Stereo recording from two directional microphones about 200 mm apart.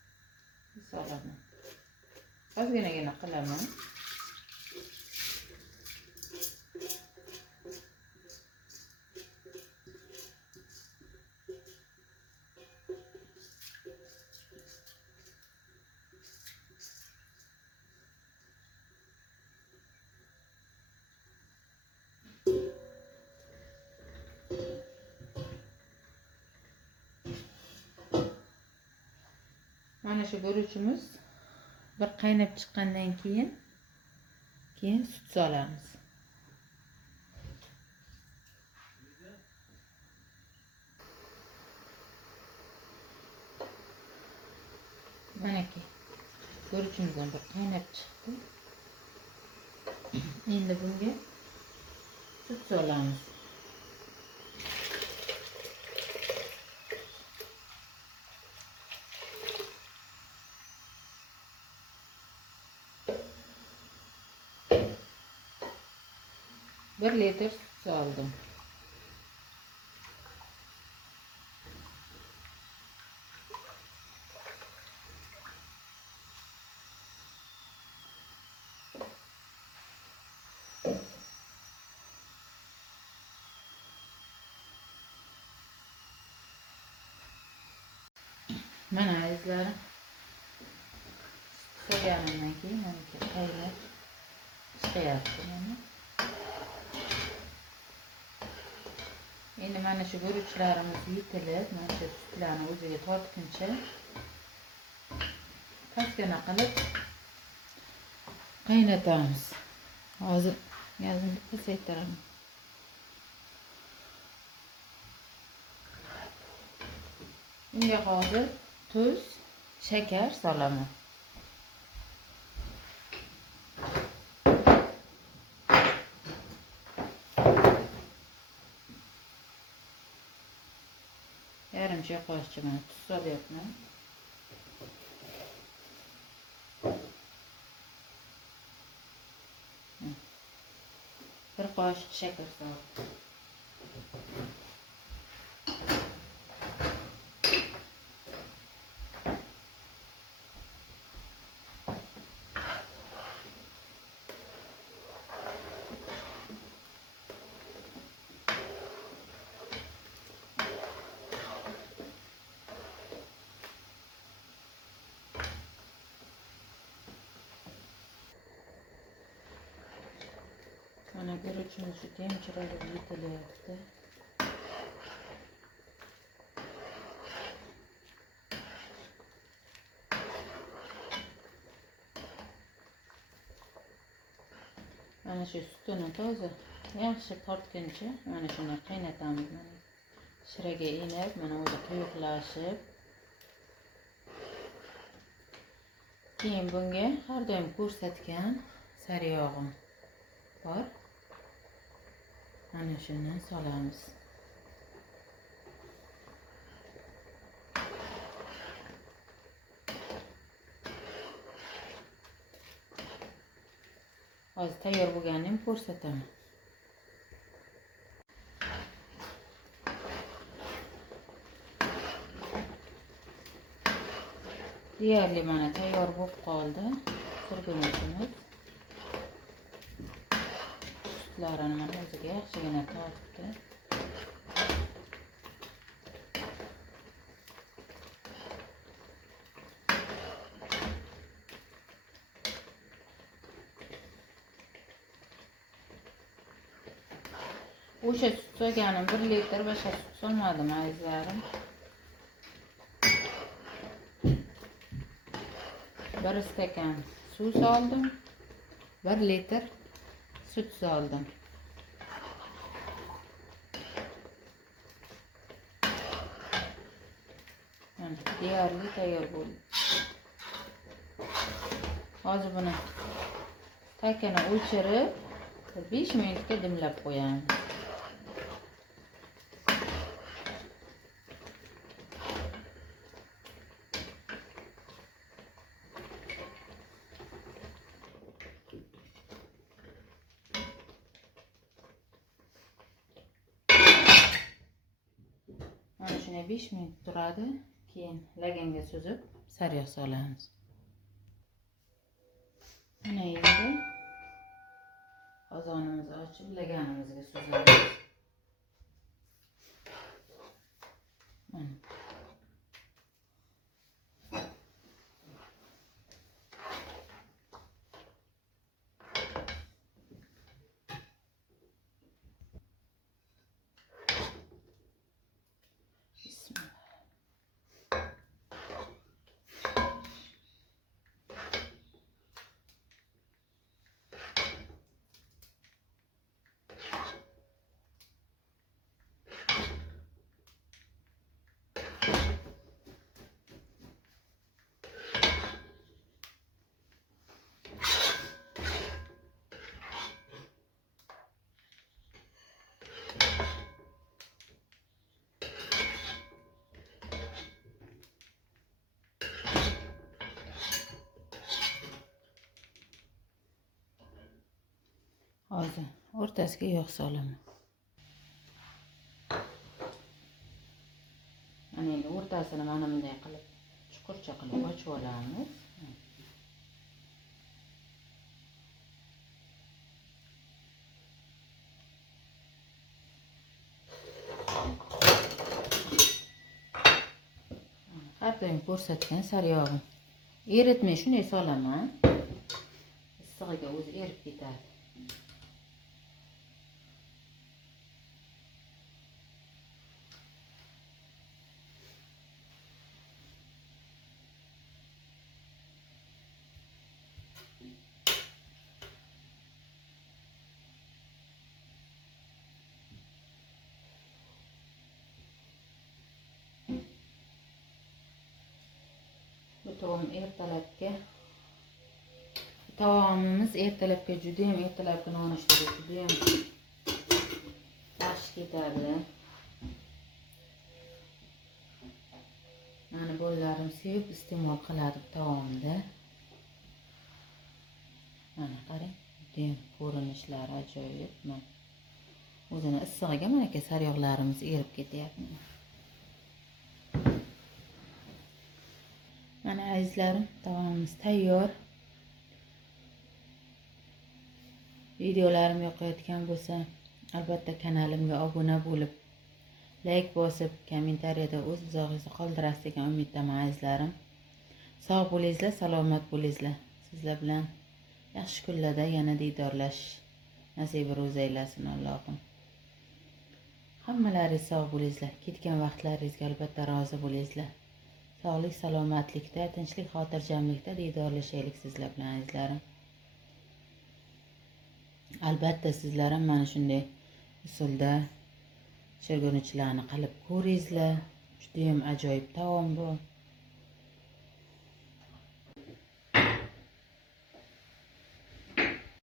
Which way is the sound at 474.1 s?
40° right (ahead or behind).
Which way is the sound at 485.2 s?
30° right (ahead or behind).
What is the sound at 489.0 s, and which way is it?
Speech, 40° right (ahead or behind).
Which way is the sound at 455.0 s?
35° right (ahead or behind).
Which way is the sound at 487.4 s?
40° right (ahead or behind).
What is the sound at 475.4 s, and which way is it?
Speech, 40° right (ahead or behind).